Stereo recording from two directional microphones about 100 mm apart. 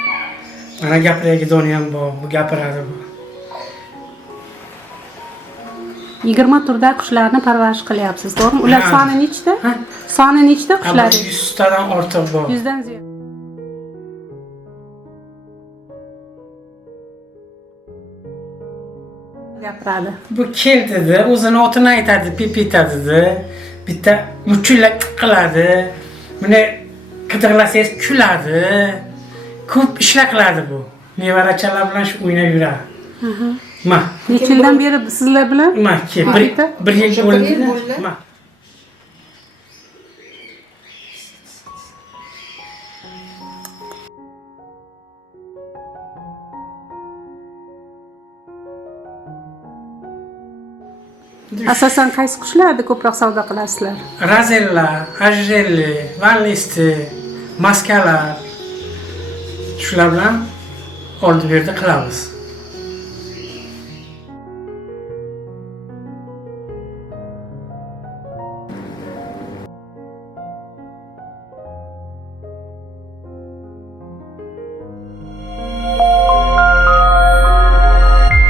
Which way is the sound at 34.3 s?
20° right (ahead or behind).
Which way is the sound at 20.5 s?
5° right (ahead or behind).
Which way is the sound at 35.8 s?
5° right (ahead or behind).